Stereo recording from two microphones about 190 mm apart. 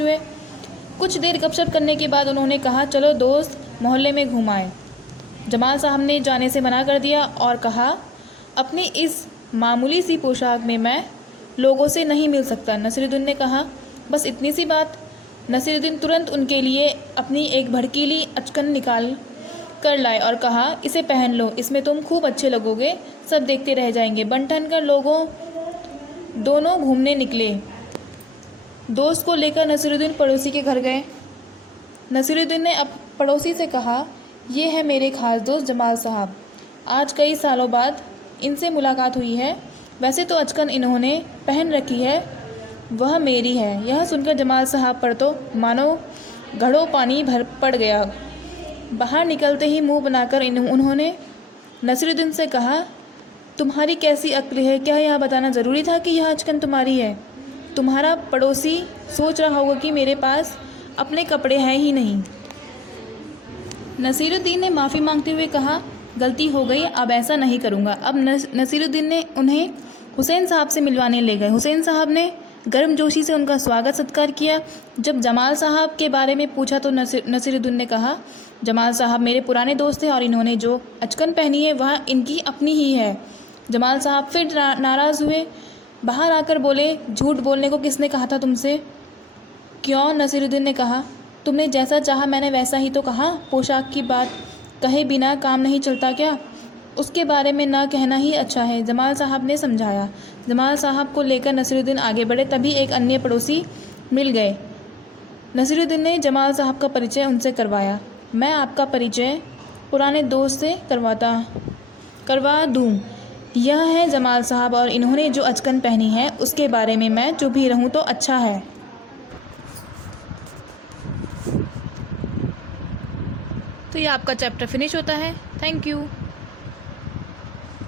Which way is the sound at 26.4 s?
35° left (ahead or behind).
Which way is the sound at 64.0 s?
30° left (ahead or behind).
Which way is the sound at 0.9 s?
35° left (ahead or behind).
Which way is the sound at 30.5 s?
10° left (ahead or behind).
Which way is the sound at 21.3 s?
30° left (ahead or behind).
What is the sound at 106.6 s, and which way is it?
A woman's voice, 30° left (ahead or behind).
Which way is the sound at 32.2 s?
35° left (ahead or behind).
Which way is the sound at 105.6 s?
35° left (ahead or behind).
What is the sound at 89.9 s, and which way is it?
A woman's voice, 30° left (ahead or behind).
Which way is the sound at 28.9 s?
35° left (ahead or behind).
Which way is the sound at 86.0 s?
30° left (ahead or behind).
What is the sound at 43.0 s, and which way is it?
A woman's voice, 30° left (ahead or behind).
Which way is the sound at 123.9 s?
10° right (ahead or behind).